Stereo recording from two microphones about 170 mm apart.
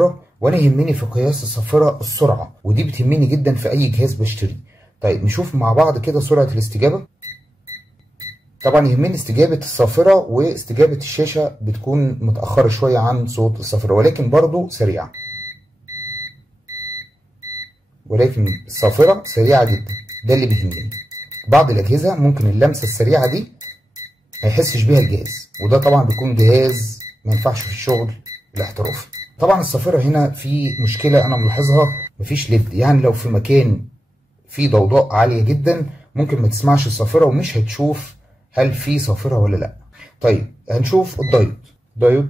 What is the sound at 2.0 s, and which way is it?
Speech, 20° right (ahead or behind).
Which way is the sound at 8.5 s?
15° right (ahead or behind).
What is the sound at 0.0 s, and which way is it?
Speech, 10° right (ahead or behind).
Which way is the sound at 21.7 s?
15° right (ahead or behind).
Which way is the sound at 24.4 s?
15° right (ahead or behind).